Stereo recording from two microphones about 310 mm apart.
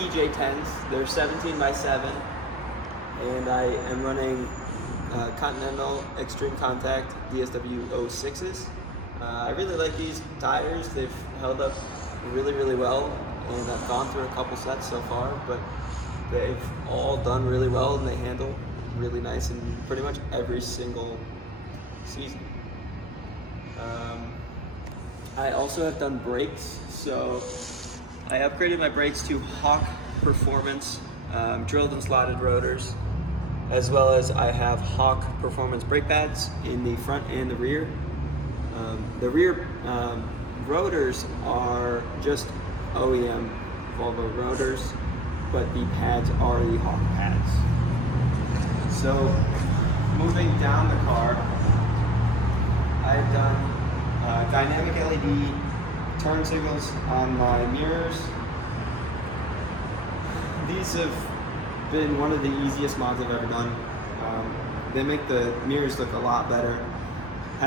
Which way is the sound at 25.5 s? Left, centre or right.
Centre.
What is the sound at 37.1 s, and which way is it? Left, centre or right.
A man's voice, centre.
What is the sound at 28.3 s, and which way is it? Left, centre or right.
Speech, right.